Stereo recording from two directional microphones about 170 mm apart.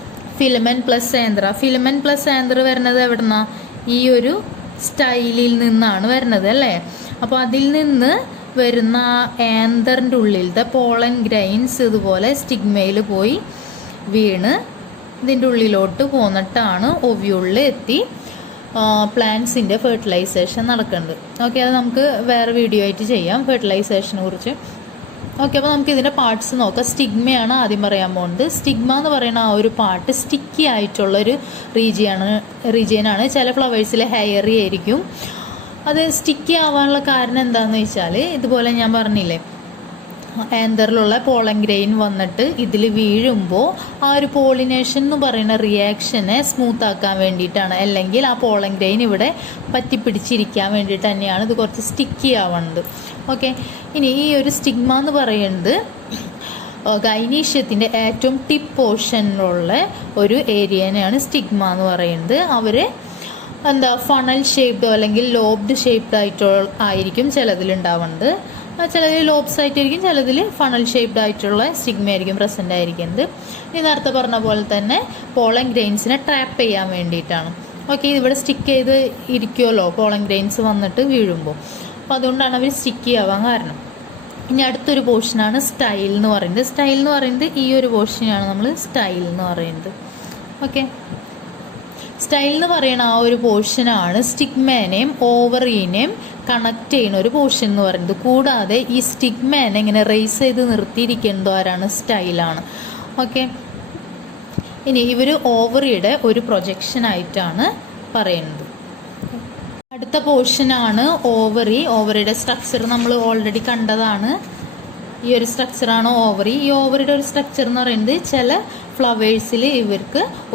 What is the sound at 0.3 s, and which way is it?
A woman's voice, 50° left (ahead or behind).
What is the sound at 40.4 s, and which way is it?
A woman's voice, 50° left (ahead or behind).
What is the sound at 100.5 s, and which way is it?
A woman's voice, 50° left (ahead or behind).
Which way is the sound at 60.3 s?
50° left (ahead or behind).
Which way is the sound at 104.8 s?
50° left (ahead or behind).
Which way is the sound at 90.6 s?
50° left (ahead or behind).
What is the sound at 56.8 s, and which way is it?
A woman's voice, 50° left (ahead or behind).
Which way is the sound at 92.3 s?
45° left (ahead or behind).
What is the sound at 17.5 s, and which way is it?
Speech, 50° left (ahead or behind).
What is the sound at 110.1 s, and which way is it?
A woman's voice, 45° left (ahead or behind).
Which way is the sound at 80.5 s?
50° left (ahead or behind).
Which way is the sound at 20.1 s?
45° left (ahead or behind).